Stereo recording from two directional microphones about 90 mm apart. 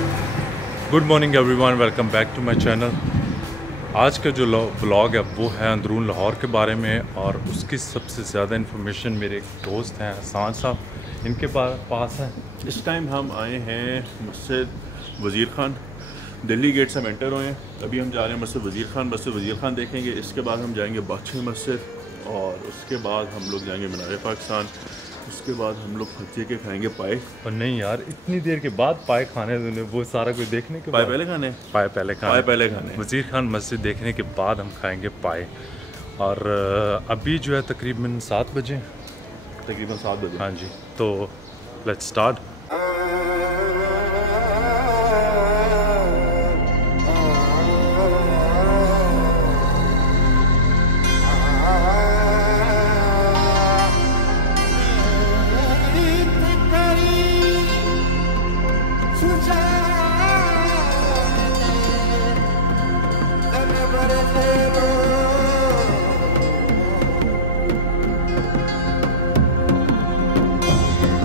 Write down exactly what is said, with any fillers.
Good morning everyone, welcome back to my channel. आज का जो व्लॉग है वो है अंदरून लाहौर के बारे में, और उसकी सबसे ज़्यादा इन्फॉर्मेशन मेरे एक दोस्त हैं हसान साहब, इनके पास है। इस टाइम हम आए हैं मस्जिद वज़ीर ख़ान, दिल्ली गेट से हम एंटर हुए हैं। अभी हम जा रहे हैं मस्जिद वज़ीर ख़ान। मस्जिद वज़ीर ख़ान देखेंगे, इसके बाद हम जाएंगे बादशाही मस्जिद, और उसके बाद हम लोग जाएंगे मीनार पाकिस्तान। उसके बाद हम लोग खच्चे के खाएंगे पाए। और नहीं यार, इतनी देर के बाद पाए खाने, वो सारा कुछ देखने के पाए पहले खाने पाए पहले खाने पाए पहले खाने वज़ीर ख़ान मस्जिद देखने के बाद हम खाएंगे पाए। और अभी जो है तकरीबन सात बजे तकरीबन सात बजे हाँ जी, तो लेट्स स्टार्ट।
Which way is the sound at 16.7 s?
55° right (ahead or behind).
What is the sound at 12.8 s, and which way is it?
Speech, 35° right (ahead or behind).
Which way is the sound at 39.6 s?
40° right (ahead or behind).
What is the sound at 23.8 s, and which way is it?
Speech, 35° right (ahead or behind).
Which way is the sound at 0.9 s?
Centre (ahead or behind).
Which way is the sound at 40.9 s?
5° left (ahead or behind).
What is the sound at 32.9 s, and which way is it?
Speech, 5° left (ahead or behind).